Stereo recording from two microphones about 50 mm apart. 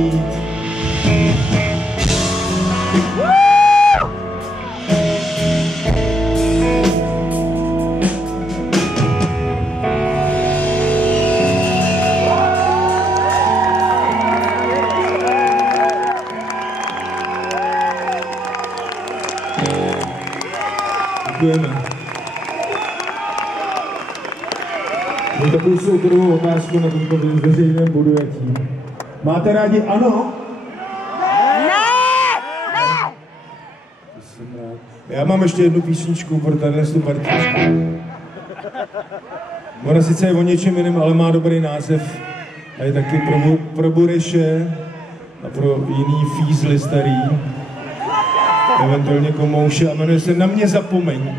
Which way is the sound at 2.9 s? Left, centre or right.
Centre.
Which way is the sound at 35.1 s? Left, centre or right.
Centre.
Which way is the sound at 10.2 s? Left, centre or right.
Left.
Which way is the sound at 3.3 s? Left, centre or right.
Centre.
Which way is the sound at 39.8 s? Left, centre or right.
Centre.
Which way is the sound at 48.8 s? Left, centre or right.
Centre.